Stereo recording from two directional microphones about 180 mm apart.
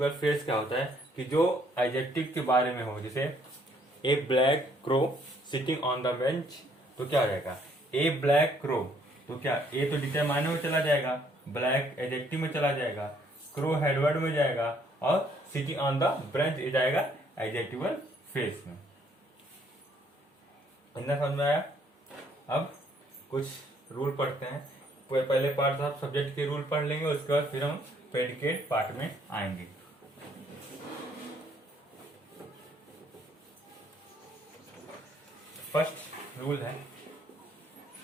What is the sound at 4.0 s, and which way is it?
Speech, 25° left (ahead or behind).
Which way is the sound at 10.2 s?
10° left (ahead or behind).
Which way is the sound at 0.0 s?
25° left (ahead or behind).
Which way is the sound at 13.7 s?
15° left (ahead or behind).